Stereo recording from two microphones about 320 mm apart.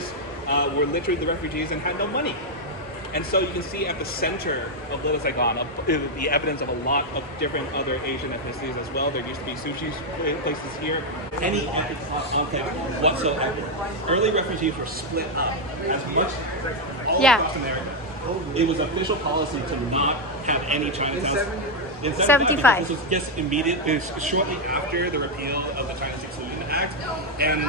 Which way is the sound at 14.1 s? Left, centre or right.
Centre.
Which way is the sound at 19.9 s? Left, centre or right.
Right.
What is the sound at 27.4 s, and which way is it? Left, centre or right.
Speech, right.